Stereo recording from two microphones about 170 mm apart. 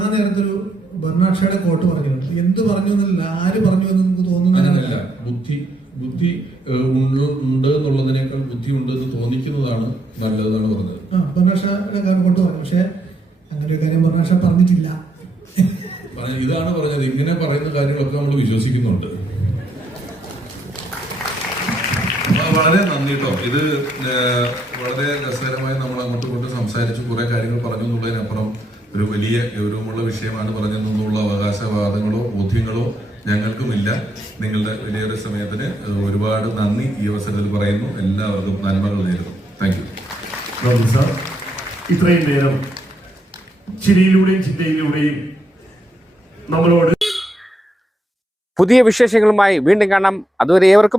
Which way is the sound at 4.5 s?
30° left (ahead or behind).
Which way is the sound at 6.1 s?
30° left (ahead or behind).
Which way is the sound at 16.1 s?
35° left (ahead or behind).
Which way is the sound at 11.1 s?
35° left (ahead or behind).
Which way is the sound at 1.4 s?
30° left (ahead or behind).